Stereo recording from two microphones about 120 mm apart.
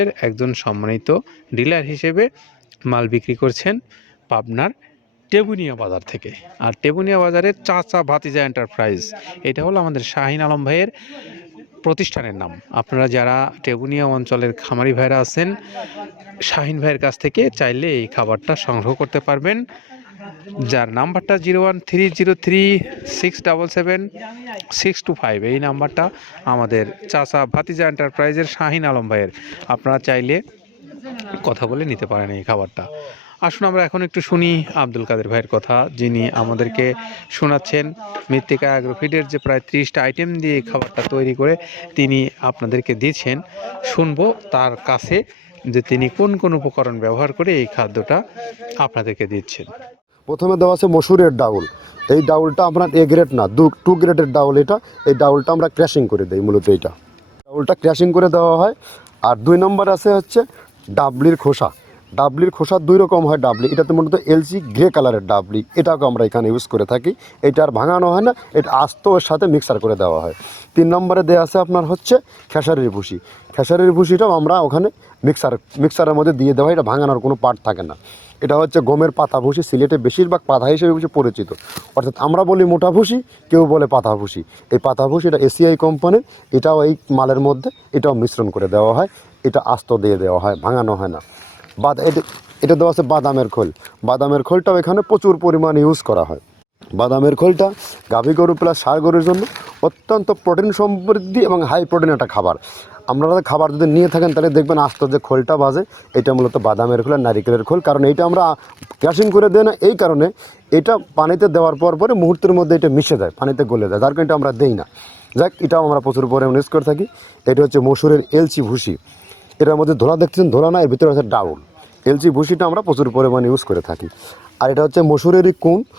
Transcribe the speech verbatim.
একজন সম্মানিত ডিলার হিসেবে মাল বিক্রি করছেন পাবনার টেবুনিয়া বাজার থেকে। আর টেবুনিয়া বাজারের চাচা ভাতিজা এন্টারপ্রাইজ, এটা হলো আমাদের শাহিন আলম ভাইয়ের প্রতিষ্ঠানের নাম। আপনারা যারা টেবুনিয়া অঞ্চলের খামারি ভাইরা আছেন, শাহিন ভাইয়ের কাছ থেকে চাইলে এই খাবারটা সংগ্রহ করতে পারবেন, যার নাম্বারটা zero one three zero three six double seven six two five. এই নাম্বারটা আমাদের চাচা ভাতিজা এন্টারপ্রাইজের শাহিন আলম ভাইয়ের। আপনারা চাইলে কথা বলে নিতে পারেন এই খাবারটা। আসুন আমরা এখন একটু শুনি আব্দুল কাদের ভাইয়ের কথা, যিনি আমাদেরকে শোনাচ্ছেন মৃত্তিকা অ্যাগ্রোফিডের যে প্রায় ত্রিশটা আইটেম দিয়ে এই খাবারটা তৈরি করে তিনি আপনাদেরকে দিচ্ছেন। শুনবো তার কাছে যে তিনি কোন কোন উপকরণ ব্যবহার করে এই খাদ্যটা আপনাদেরকে দিচ্ছেন। প্রথমে দেওয়া আছে মসুরের ডাউল। এই ডাউলটা আপনার এ গ্রেড না, দু টু গ্রেডের ডাউল এটা। এই ডাউলটা আমরা ক্র্যাশিং করে দিই, মূলত এইটা ডাউলটা ক্র্যাশিং করে দেওয়া হয়। আর দুই নম্বর আছে হচ্ছে ডাবলির খোসা। ডাবলির খোসা দুই রকম হয় ডাবলি, এটাতে মূলত এলসি গ্রে কালারের ডাবলি, এটাকে আমরা এখানে ইউজ করে থাকি। এটা আর ভাঙানো হয় না, এটা আস্ত ওর সাথে মিক্সার করে দেওয়া হয়। তিন নম্বরে দেওয়া আছে আপনার হচ্ছে খেসারির ভুসি। খেসারির ভুসিটাও আমরা ওখানে মিক্সার মিক্সারের মধ্যে দিয়ে দেওয়া হয়, এটা ভাঙানোর কোনো পার্ট থাকে না। এটা হচ্ছে গমের পাতা ভুসি, সিলেটে বেশিরভাগ পাতা হিসেবে ভুসি পরিচিত, অর্থাৎ আমরা বলি মোটা ভুসি, কেউ বলে পাতা ভুসি। এই পাতা ভুসি এটা এসিআই কোম্পানির, এটাও এই মালের মধ্যে এটাও মিশ্রণ করে দেওয়া হয়, এটা আস্ত দিয়ে দেওয়া হয়, ভাঙানো হয় না। বাদ এটা এটা দেওয়া আছে বাদামের খোল। বাদামের খোলটাও এখানে প্রচুর পরিমাণে ইউজ করা হয়। বাদামের খোলটা গাভী গরু প্লাস ষাঁড় গরুর জন্য অত্যন্ত প্রোটিন সমৃদ্ধি এবং হাই প্রোটিন একটা খাবার। আপনারা খাবার যদি নিয়ে থাকেন তাহলে দেখবেন আস্ত যে খোলটা বাজে, এটা মূলত বাদামের খোল আর নারিকেলের খোল। কারণ এইটা আমরা ক্র্যাশিং করে দিই না, এই কারণে এটা পানিতে দেওয়ার পর পরে মুহূর্তের মধ্যে এটা মিশে যায়, পানিতে গলে যায়, যার কারণে এটা আমরা দেই না। যাক, এটাও আমরা প্রচুর পরিমাণে ইউজ করে থাকি। এটা হচ্ছে মসুরের এলচি ভুসি। এটার মধ্যে ধোলা দেখছেন, ধোলা না, এর ভিতরে আছে ডাউল। এলচি ভুসিটা আমরা প্রচুর পরিমাণে ইউজ করে থাকি। আর এটা হচ্ছে মসুরেরই কুন।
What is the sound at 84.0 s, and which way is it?
Speech, 15° left (ahead or behind).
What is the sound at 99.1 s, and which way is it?
Speech, 35° left (ahead or behind).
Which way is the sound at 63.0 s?
15° left (ahead or behind).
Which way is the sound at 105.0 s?
25° left (ahead or behind).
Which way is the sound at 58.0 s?
15° left (ahead or behind).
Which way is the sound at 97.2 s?
40° left (ahead or behind).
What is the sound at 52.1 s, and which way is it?
Speech, 35° left (ahead or behind).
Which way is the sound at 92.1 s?
40° left (ahead or behind).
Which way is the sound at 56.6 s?
15° left (ahead or behind).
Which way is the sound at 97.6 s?
25° left (ahead or behind).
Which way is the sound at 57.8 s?
5° left (ahead or behind).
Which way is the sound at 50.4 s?
45° left (ahead or behind).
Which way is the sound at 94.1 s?
10° left (ahead or behind).